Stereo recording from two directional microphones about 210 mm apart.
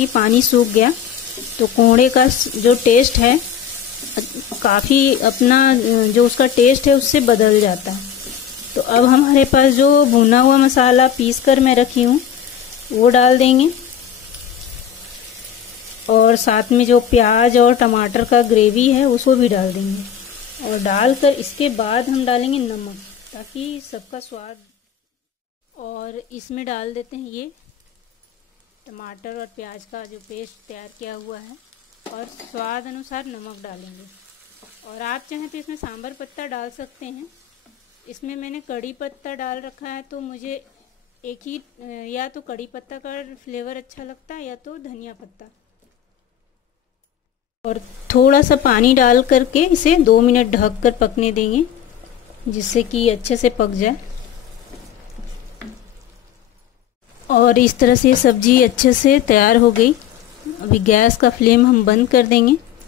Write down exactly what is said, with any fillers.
पानी सूख गया तो कोहड़े का जो टेस्ट है काफ़ी अपना जो उसका टेस्ट है उससे बदल जाता है। तो अब हमारे पास जो भुना हुआ मसाला पीस कर मैं रखी हूँ वो डाल देंगे और साथ में जो प्याज और टमाटर का ग्रेवी है उसको भी डाल देंगे और डालकर इसके बाद हम डालेंगे नमक ताकि सबका स्वाद। और इसमें डाल देते हैं ये टमाटर और प्याज का जो पेस्ट तैयार किया हुआ है और स्वाद अनुसार नमक डालेंगे। और आप चाहें तो इसमें सांभर पत्ता डाल सकते हैं। इसमें मैंने कड़ी पत्ता डाल रखा है तो मुझे एक ही या तो कड़ी पत्ता का फ्लेवर अच्छा लगता है या तो धनिया पत्ता। और थोड़ा सा पानी डाल करके इसे दो मिनट ढक कर पकने देंगे जिससे कि अच्छे से पक जाए। और इस तरह से सब्जी अच्छे से तैयार हो गई। अभी गैस का फ्लेम हम बंद कर देंगे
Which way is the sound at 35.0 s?
40° left (ahead or behind).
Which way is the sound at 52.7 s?
30° left (ahead or behind).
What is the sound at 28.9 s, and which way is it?
Speech, 45° left (ahead or behind).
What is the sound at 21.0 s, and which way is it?
Frying, 30° left (ahead or behind).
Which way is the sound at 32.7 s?
40° left (ahead or behind).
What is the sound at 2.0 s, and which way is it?
Speech, 40° left (ahead or behind).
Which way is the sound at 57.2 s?
40° left (ahead or behind).